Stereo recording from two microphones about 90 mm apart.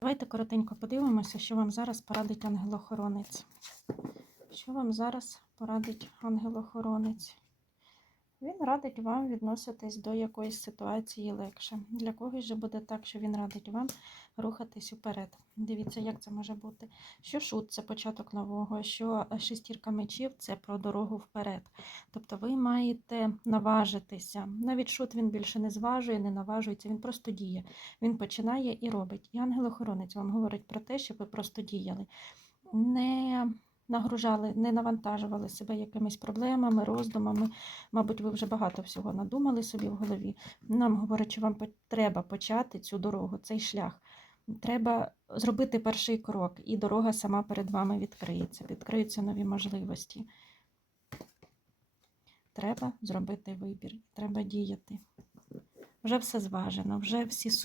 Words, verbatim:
Давайте коротенько подивимося, що вам зараз порадить ангел-охоронець. Що вам зараз порадить ангел-охоронець? Він радить вам відноситись до якоїсь ситуації легше. Для когось же буде так, що він радить вам рухатись уперед. Дивіться, як це може бути. Що шут – це початок нового, що шестірка мечів – це про дорогу вперед. Тобто ви маєте наважитися. Навіть шут він більше не зважує, не наважується, він просто діє. Він починає і робить. І ангел-охоронець вам говорить про те, щоб ви просто діяли. Не нагружали, не навантажували себе якимись проблемами, роздумами. Мабуть, ви вже багато всього надумали собі в голові. Нам говорять, що вам треба почати цю дорогу, цей шлях. Треба зробити перший крок, і дорога сама перед вами відкриється. Відкриються нові можливості. Треба зробити вибір, треба діяти. Вже все зважено, вже всі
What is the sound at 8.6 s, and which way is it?
Speech, 55° left (ahead or behind).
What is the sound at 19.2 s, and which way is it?
A woman's voice, 45° left (ahead or behind).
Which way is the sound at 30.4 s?
40° left (ahead or behind).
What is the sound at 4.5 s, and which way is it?
Speech, 40° left (ahead or behind).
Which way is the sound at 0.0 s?
25° left (ahead or behind).